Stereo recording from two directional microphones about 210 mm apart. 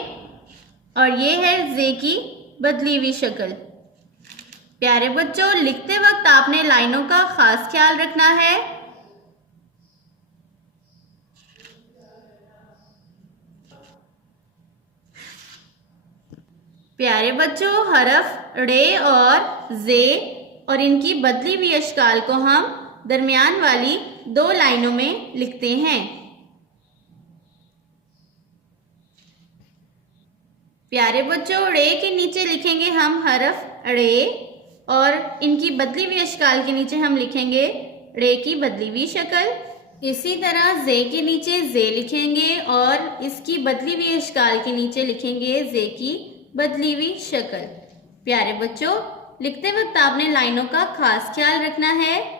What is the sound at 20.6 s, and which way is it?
A woman's voice, 50° right (ahead or behind).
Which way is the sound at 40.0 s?
50° left (ahead or behind).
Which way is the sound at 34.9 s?
50° right (ahead or behind).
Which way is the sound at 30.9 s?
50° right (ahead or behind).